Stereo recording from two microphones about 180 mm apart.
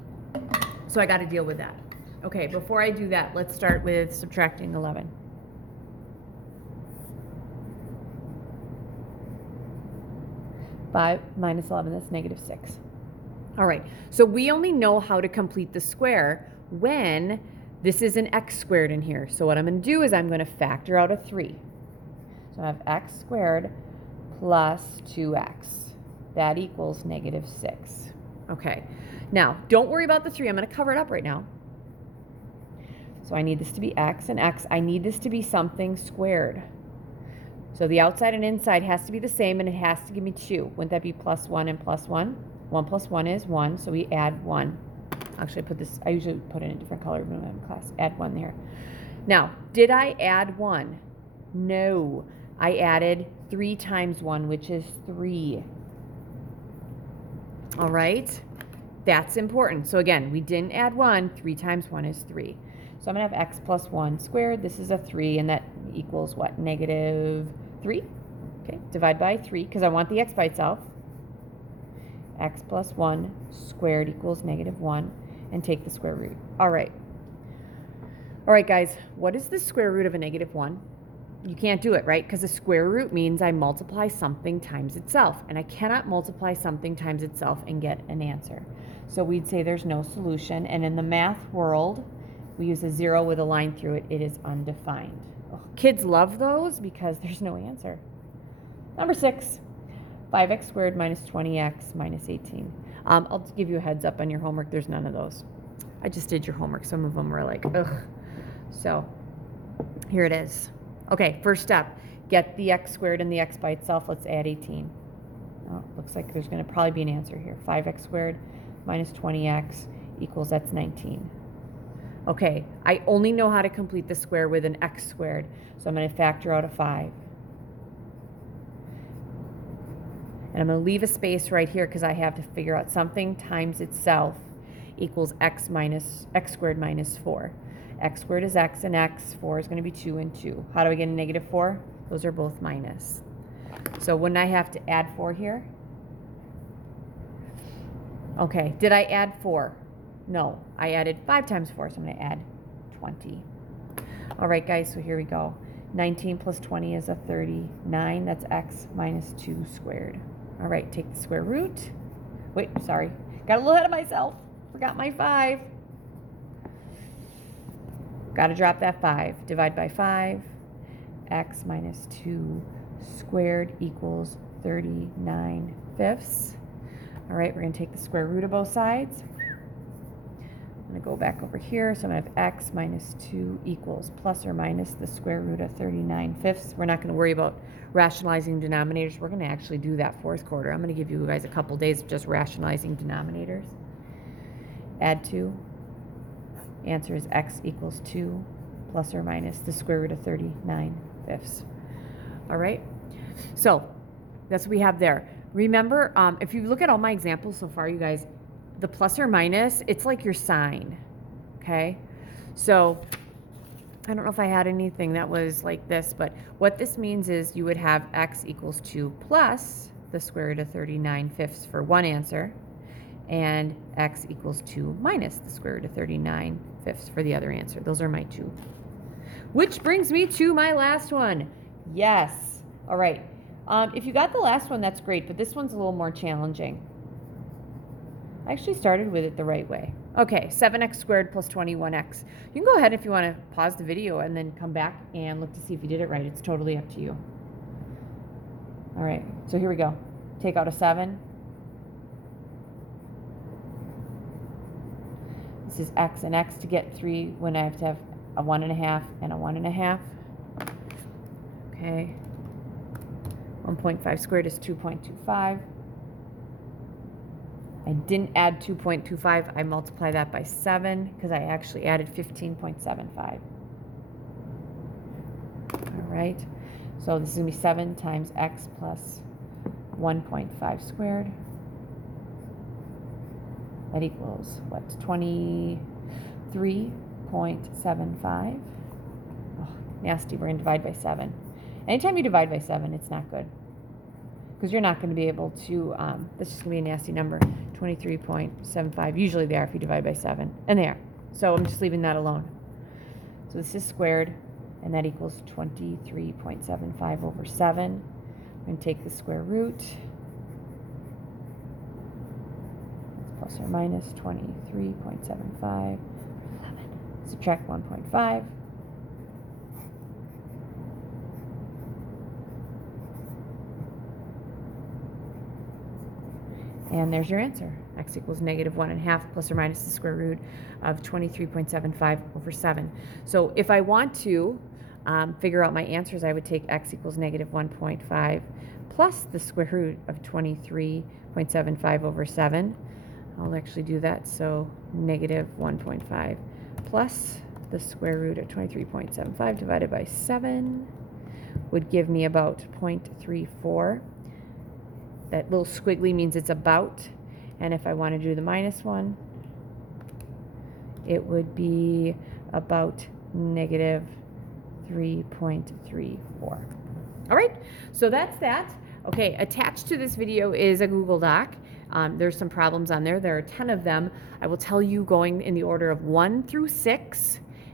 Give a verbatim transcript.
So I got to deal with that. Okay, before I do that, let's start with subtracting eleven. five minus eleven, that's negative six. All right, so we only know how to complete the square when this is an x squared in here. So what I'm going to do is I'm going to factor out a three. So I have x squared plus two x. That equals negative six. Okay, now don't worry about the three. I'm going to cover it up right now. So I need this to be x and x. I need this to be something squared. So the outside and inside has to be the same, and it has to give me two. Wouldn't that be plus one and plus one? one plus one is one, so we add one. Actually, I put this, I usually put it in a different color when I'm in class. Add one there. Now, did I add one? No. I added three times one, which is three. All right? That's important. So again, we didn't add one. three times one is three. So I'm going to have x plus one squared. This is a three, and that equals what? Negative three. Okay, divide by three, because I want the x by itself. X plus one squared equals negative one, and take the square root. All right. All right, guys, what is the square root of a negative one? You can't do it, right? Because a square root means I multiply something times itself, and I cannot multiply something times itself and get an answer. So we'd say there's no solution, and in the math world, we use a zero with a line through it. It is undefined. Oh, kids love those because there's no answer. Number six, five x squared minus twenty x minus eighteen. Um, I'll give you a heads up on your homework. There's none of those. I just did your homework. Some of them were like, ugh. So here it is. Okay, first step, get the x squared and the x by itself. Let's add eighteen. Oh, looks like there's going to probably be an answer here. five x squared minus twenty x equals, that's nineteen. Okay, I only know how to complete the square with an x squared, so I'm going to factor out a five. And I'm going to leave a space right here because I have to figure out something times itself equals x minus x squared minus four. X squared is x, and x, four is going to be two and two. How do I get a negative four? Those are both minus. So wouldn't I have to add four here? Okay, did I add four? No, I added five times four, so I'm going to add twenty. All right, guys, so here we go. nineteen plus twenty is a thirty-nine. That's x minus two squared. All right, take the square root. Wait, sorry. Got a little ahead of myself. Forgot my five. Got to drop that five. Divide by five. X minus two squared equals thirty-nine fifths. All right, we're going to take the square root of both sides. I'm going to go back over here. So I'm going to have x minus two equals plus or minus the square root of thirty-nine fifths. We're not going to worry about rationalizing denominators. We're going to actually do that fourth quarter. I'm going to give you guys a couple days of just rationalizing denominators. Add two. Answer is x equals two plus or minus the square root of thirty-nine fifths. All right. So That's what we have there. Remember, um, if you look at all my examples so far, you guys, the plus or minus, it's like your sign, okay? So I don't know if I had anything that was like this, but what this means is you would have x equals two plus the square root of thirty-nine fifths for one answer, and x equals two minus the square root of thirty-nine fifths for the other answer. Those are my two. Which brings me to my last one. Yes. All right. Um, if you got the last one, that's great, but this one's a little more challenging. I actually started with it the right way. Okay, seven x squared plus twenty-one x. You can go ahead if you want to pause the video and then come back and look to see if you did it right. It's totally up to you. All right, so here we go. Take out a seven. This is x and x to get three when I have to have a one and a half and a one and a half. Okay. one point five squared is two point two five. I didn't add two point two five. I multiply that by seven because I actually added fifteen point seven five. All right. So this is going to be seven times x plus one point five squared. That equals, what, twenty-three point seven five. Oh, nasty. We're going to divide by seven. Anytime you divide by seven, it's not good, because you're not going to be able to, um, that's just going to be a nasty number, twenty-three point seven five. Usually they are if you divide by seven, and they are. So I'm just leaving that alone. So this is squared, and that equals twenty-three point seven five over seven. I'm going to take the square root. That's plus or minus twenty-three point seven five. eleven. Subtract one point five. And there's your answer. X equals negative one and a half plus or minus the square root of twenty-three point seven five over seven. So if I want to um, figure out my answers, I would take x equals negative one point five plus the square root of twenty-three point seven five over seven. I'll actually do that. So negative one point five plus the square root of twenty-three point seven five divided by seven would give me about zero point three four. That little squiggly means it's about, and if I want to do the minus one, it would be about negative three point three four. All right, so that's that. Okay, attached to this video is a Google Doc. Um, there's some problems on there. There are ten of them. I will tell you going in the order of one through six.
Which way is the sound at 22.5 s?
25° right (ahead or behind).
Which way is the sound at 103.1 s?
50° right (ahead or behind).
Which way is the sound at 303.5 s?
35° right (ahead or behind).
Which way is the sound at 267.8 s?
35° right (ahead or behind).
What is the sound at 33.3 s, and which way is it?
A woman's voice, 35° right (ahead or behind).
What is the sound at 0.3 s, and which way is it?
Dishes, 45° right (ahead or behind).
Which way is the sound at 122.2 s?
55° right (ahead or behind).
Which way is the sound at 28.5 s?
65° right (ahead or behind).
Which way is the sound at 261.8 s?
60° right (ahead or behind).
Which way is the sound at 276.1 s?
50° right (ahead or behind).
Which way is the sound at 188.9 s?
55° right (ahead or behind).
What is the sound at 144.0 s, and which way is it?
A woman's voice, 60° right (ahead or behind).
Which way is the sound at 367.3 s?
70° right (ahead or behind).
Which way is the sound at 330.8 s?
65° right (ahead or behind).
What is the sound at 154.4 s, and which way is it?
A woman's voice, 50° right (ahead or behind).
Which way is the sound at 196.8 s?
45° right (ahead or behind).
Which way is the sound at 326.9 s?
35° right (ahead or behind).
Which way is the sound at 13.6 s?
55° right (ahead or behind).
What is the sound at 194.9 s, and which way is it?
A woman's voice, 45° right (ahead or behind).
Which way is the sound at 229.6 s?
65° right (ahead or behind).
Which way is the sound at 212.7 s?
70° right (ahead or behind).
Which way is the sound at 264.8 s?
35° right (ahead or behind).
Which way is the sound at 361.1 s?
50° right (ahead or behind).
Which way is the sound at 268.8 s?
60° right (ahead or behind).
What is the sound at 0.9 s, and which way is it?
A woman's voice, 70° right (ahead or behind).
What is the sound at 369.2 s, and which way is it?
A woman's voice, 65° right (ahead or behind).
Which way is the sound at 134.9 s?
55° right (ahead or behind).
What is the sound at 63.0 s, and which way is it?
A woman's voice, 35° right (ahead or behind).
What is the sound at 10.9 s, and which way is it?
A woman's voice, 30° right (ahead or behind).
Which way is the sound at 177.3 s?
55° right (ahead or behind).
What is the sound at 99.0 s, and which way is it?
A woman's voice, 35° right (ahead or behind).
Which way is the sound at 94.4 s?
35° right (ahead or behind).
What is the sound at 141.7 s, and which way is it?
A woman's voice, 50° right (ahead or behind).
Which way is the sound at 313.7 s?
30° right (ahead or behind).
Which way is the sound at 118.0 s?
35° right (ahead or behind).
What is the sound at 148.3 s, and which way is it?
A woman's voice, 55° right (ahead or behind).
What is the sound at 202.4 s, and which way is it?
Speech, 70° right (ahead or behind).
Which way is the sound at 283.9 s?
30° right (ahead or behind).